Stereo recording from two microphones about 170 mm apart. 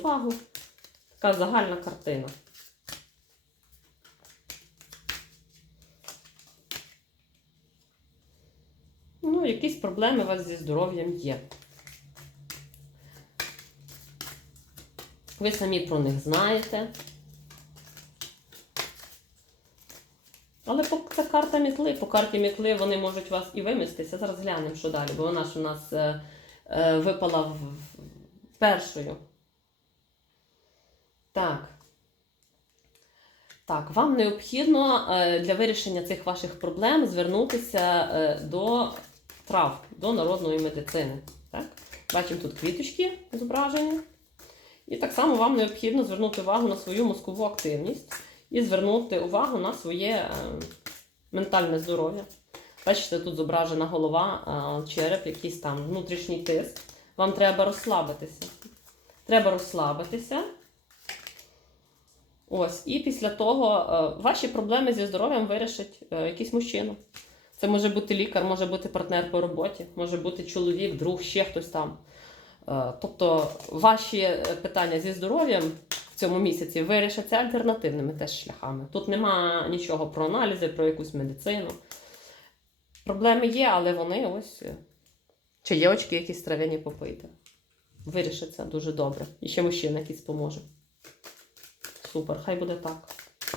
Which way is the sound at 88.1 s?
35° left (ahead or behind).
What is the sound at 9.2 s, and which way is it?
Speech, 40° left (ahead or behind).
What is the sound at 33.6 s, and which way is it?
Speech, 35° left (ahead or behind).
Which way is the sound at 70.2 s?
40° left (ahead or behind).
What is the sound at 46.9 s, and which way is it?
Speech, 30° left (ahead or behind).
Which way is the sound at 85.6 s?
20° left (ahead or behind).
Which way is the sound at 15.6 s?
35° left (ahead or behind).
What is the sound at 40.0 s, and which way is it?
Speech, 35° left (ahead or behind).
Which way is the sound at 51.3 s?
30° left (ahead or behind).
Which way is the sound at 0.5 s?
20° left (ahead or behind).